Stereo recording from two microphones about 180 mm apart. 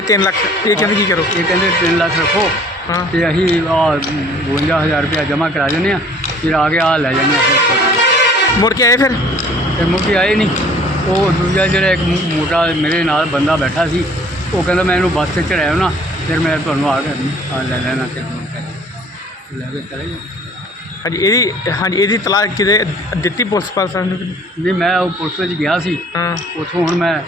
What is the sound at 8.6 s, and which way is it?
Speech, 20° left (ahead or behind).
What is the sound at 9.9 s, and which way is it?
A man's voice, 5° left (ahead or behind).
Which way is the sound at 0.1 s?
15° left (ahead or behind).